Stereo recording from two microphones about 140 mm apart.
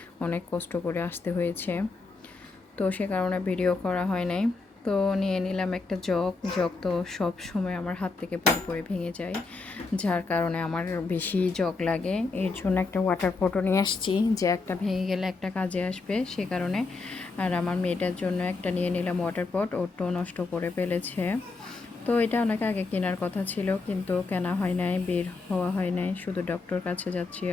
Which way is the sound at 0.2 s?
15° left (ahead or behind).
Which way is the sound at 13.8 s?
35° left (ahead or behind).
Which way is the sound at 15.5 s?
10° left (ahead or behind).